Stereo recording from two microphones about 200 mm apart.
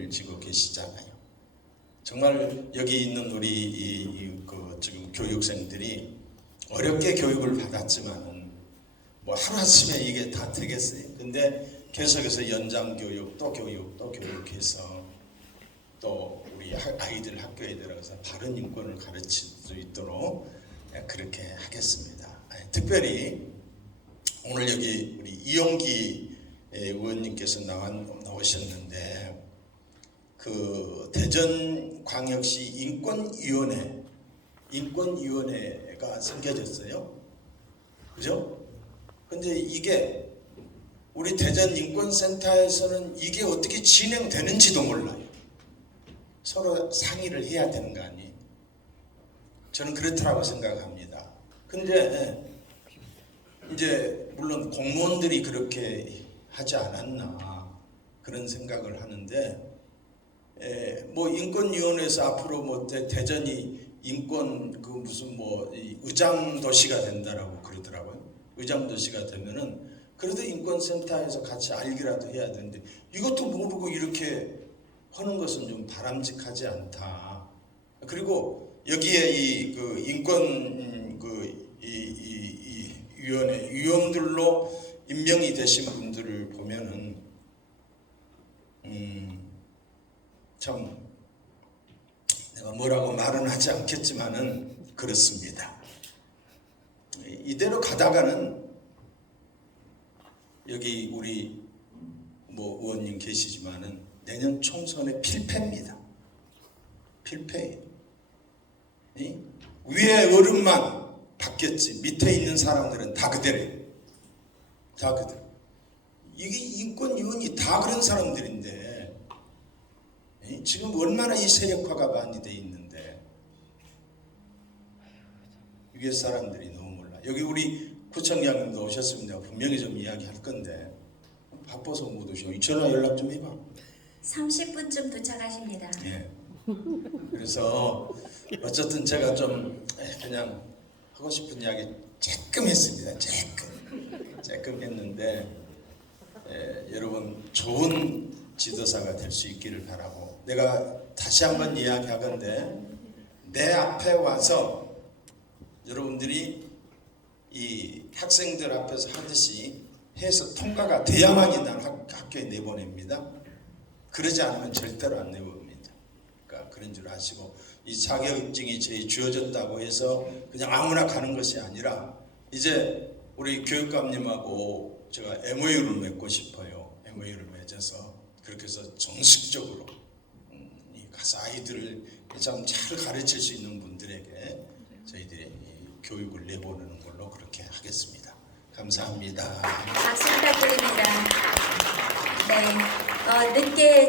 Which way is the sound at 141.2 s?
55° left (ahead or behind).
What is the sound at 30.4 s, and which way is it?
A man's voice, 55° left (ahead or behind).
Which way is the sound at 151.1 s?
55° left (ahead or behind).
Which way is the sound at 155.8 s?
55° left (ahead or behind).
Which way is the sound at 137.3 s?
55° left (ahead or behind).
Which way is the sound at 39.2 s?
55° left (ahead or behind).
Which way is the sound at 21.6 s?
55° left (ahead or behind).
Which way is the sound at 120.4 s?
55° left (ahead or behind).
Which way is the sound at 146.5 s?
55° left (ahead or behind).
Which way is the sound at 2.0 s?
55° left (ahead or behind).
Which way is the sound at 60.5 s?
55° left (ahead or behind).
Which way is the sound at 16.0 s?
50° left (ahead or behind).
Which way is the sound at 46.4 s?
55° left (ahead or behind).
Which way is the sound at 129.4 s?
55° left (ahead or behind).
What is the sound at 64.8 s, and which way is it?
A man's voice, 55° left (ahead or behind).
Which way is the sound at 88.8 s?
55° left (ahead or behind).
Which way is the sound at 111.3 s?
55° left (ahead or behind).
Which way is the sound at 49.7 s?
55° left (ahead or behind).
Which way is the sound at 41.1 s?
55° left (ahead or behind).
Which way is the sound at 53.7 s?
55° left (ahead or behind).